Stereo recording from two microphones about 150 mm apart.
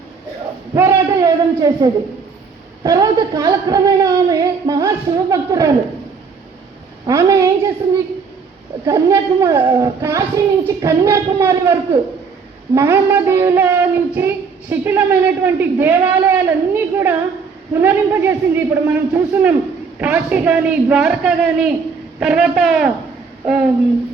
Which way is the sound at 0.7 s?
20° right (ahead or behind).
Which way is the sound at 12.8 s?
15° right (ahead or behind).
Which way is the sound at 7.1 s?
20° right (ahead or behind).